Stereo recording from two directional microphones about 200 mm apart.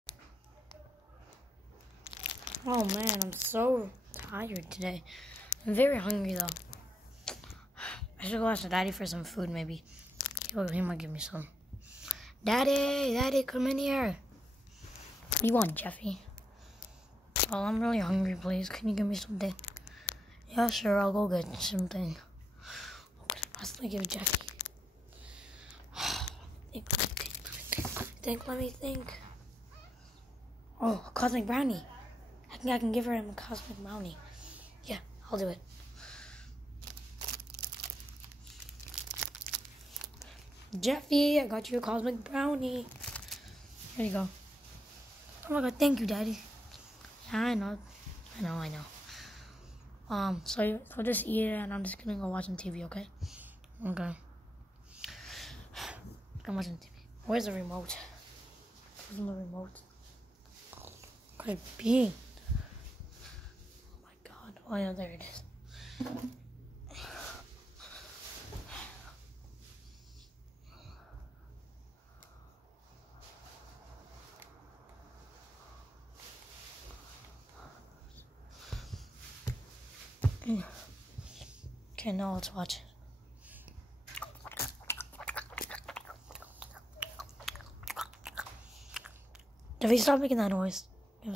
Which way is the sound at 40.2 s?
Centre (ahead or behind).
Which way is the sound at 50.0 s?
Centre (ahead or behind).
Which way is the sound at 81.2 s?
5° right (ahead or behind).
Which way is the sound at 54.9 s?
Centre (ahead or behind).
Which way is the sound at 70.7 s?
Centre (ahead or behind).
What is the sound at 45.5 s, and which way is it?
Speech, 10° right (ahead or behind).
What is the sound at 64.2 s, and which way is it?
Whispering, 5° left (ahead or behind).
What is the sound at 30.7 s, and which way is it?
A woman's voice, centre (ahead or behind).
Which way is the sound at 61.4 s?
5° right (ahead or behind).